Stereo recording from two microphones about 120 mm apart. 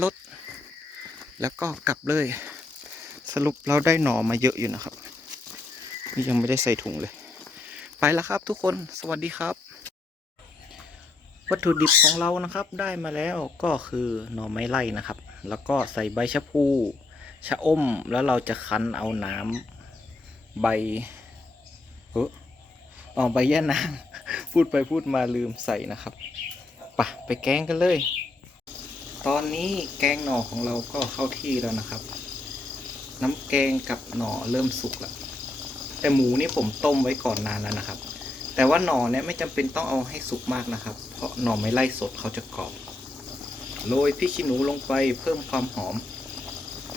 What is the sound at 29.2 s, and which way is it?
Cricket, centre (ahead or behind).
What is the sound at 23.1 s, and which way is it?
Speech, 10° right (ahead or behind).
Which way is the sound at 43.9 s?
Centre (ahead or behind).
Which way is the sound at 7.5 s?
15° right (ahead or behind).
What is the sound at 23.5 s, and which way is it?
Speech, 5° right (ahead or behind).